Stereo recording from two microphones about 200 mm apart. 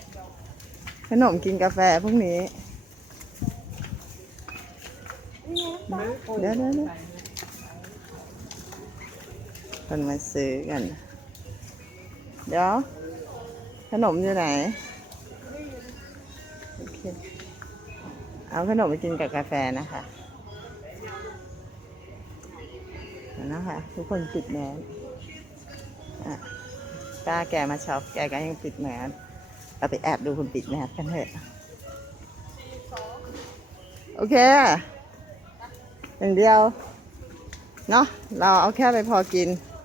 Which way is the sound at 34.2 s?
10° right (ahead or behind).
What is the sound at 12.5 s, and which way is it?
Speech, 10° right (ahead or behind).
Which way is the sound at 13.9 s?
15° right (ahead or behind).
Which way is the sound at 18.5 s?
15° right (ahead or behind).